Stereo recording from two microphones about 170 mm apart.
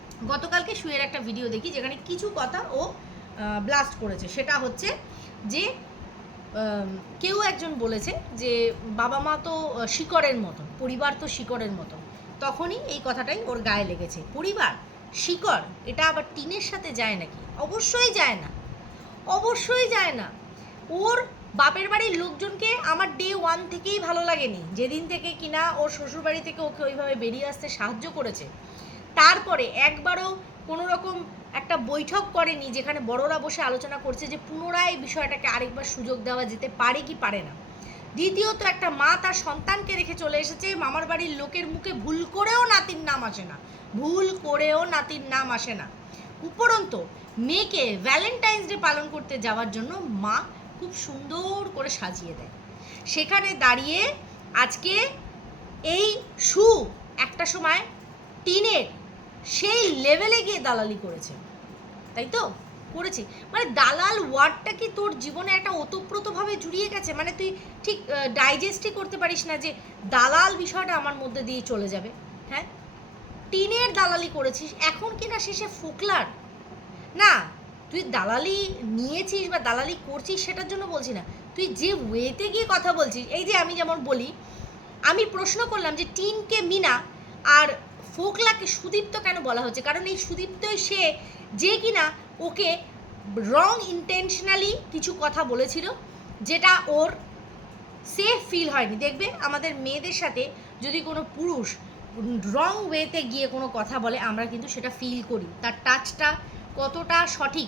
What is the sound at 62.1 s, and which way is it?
A woman's voice, 10° left (ahead or behind).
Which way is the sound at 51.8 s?
Centre (ahead or behind).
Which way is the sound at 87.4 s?
5° left (ahead or behind).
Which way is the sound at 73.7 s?
5° left (ahead or behind).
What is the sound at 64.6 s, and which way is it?
A woman's voice, 5° left (ahead or behind).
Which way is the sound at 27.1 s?
5° left (ahead or behind).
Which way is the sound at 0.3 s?
Centre (ahead or behind).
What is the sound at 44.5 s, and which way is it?
A woman's voice, 5° left (ahead or behind).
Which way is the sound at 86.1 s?
5° left (ahead or behind).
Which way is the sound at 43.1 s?
5° left (ahead or behind).